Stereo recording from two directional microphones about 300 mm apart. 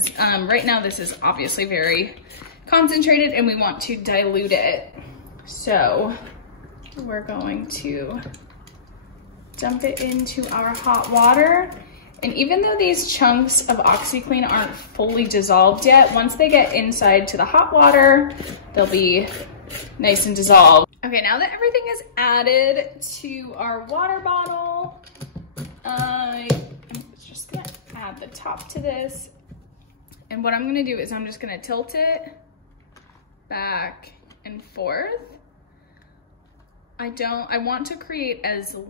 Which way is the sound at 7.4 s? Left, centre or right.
Left.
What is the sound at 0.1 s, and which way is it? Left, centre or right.
A woman's voice, left.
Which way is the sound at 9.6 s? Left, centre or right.
Left.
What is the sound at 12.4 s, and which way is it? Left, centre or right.
A woman's voice, left.